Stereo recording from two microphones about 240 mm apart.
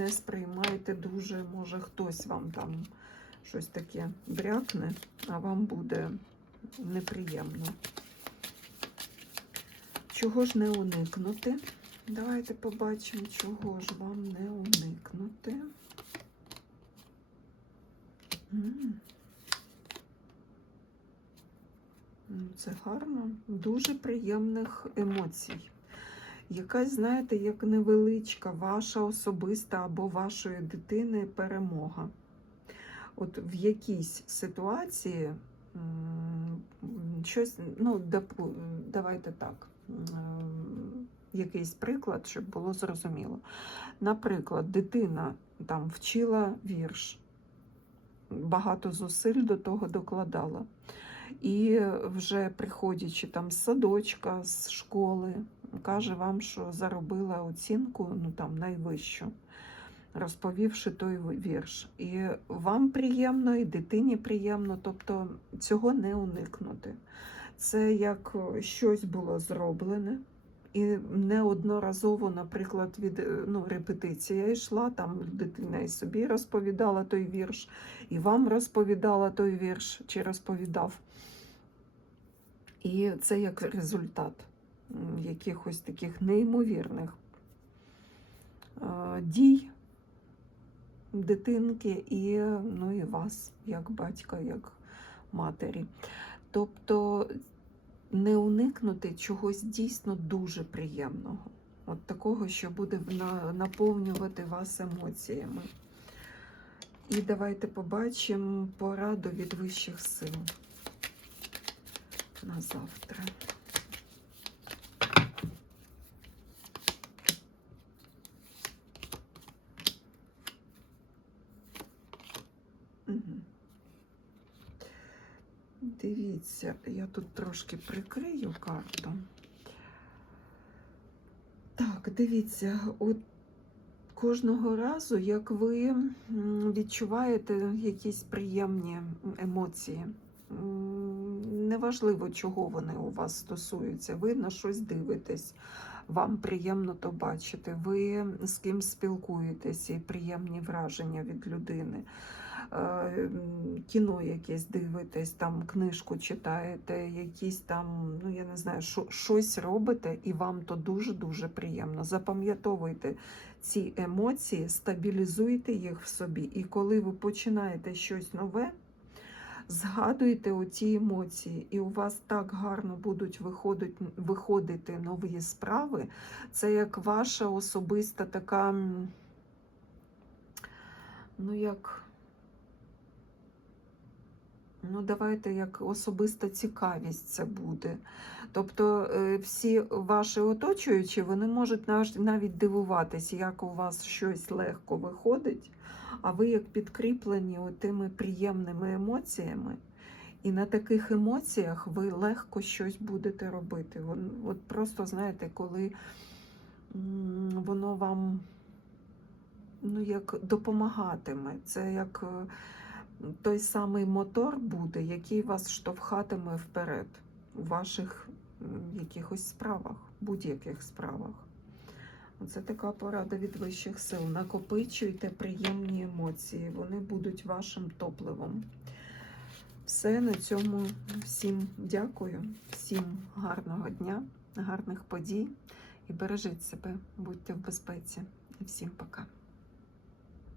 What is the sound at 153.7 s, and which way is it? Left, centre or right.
A woman's voice, centre.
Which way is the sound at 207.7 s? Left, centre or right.
Centre.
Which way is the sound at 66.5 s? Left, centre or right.
Centre.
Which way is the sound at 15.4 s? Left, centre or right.
Centre.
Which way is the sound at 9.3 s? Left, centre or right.
Centre.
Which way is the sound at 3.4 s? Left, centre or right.
Centre.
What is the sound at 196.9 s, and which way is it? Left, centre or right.
Speech, centre.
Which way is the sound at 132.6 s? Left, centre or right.
Centre.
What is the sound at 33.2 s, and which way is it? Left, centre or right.
Speech, centre.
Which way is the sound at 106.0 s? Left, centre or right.
Centre.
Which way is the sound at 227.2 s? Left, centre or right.
Centre.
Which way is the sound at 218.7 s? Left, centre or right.
Centre.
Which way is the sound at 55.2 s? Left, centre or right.
Centre.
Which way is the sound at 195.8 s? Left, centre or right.
Centre.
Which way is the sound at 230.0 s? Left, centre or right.
Centre.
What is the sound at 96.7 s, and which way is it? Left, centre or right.
Speech, centre.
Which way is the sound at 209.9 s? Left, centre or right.
Centre.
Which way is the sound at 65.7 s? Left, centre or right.
Right.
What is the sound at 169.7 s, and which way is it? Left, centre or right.
A woman's voice, centre.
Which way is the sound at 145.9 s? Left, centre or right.
Centre.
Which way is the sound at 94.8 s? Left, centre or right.
Centre.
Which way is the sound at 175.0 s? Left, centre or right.
Centre.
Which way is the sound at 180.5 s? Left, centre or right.
Centre.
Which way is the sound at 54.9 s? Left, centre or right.
Right.